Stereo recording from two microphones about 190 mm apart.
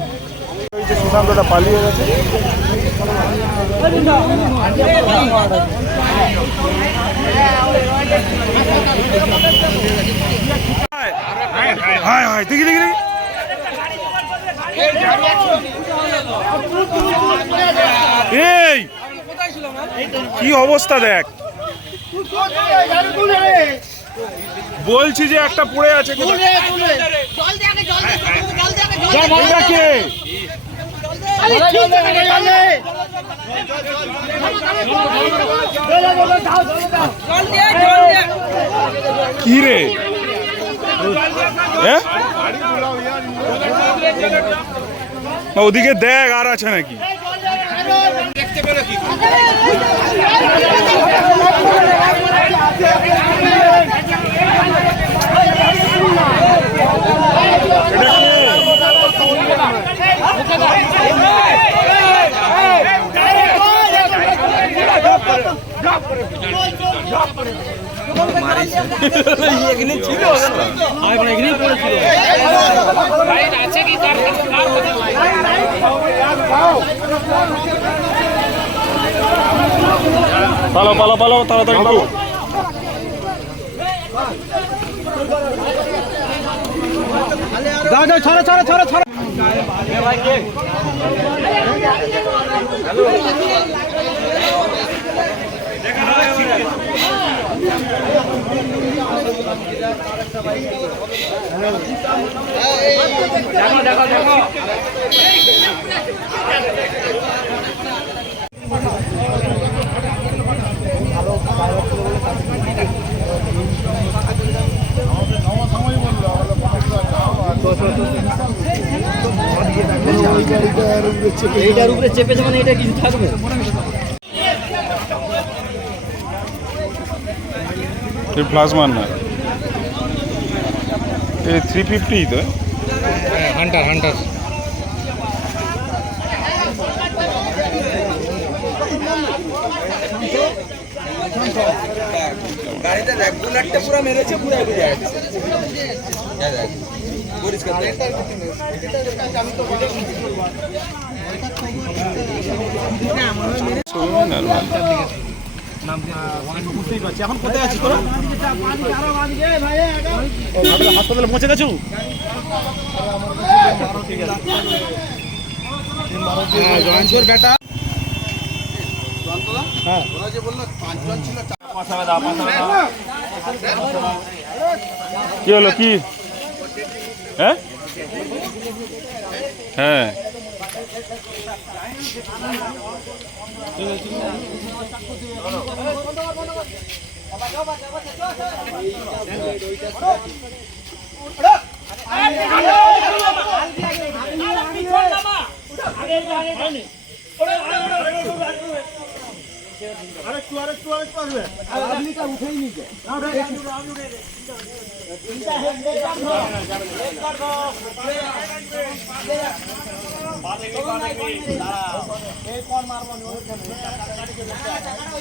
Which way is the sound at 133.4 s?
55° left (ahead or behind).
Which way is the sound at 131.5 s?
5° left (ahead or behind).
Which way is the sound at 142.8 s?
45° left (ahead or behind).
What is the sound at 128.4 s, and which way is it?
Speech, 5° left (ahead or behind).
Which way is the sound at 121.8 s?
40° right (ahead or behind).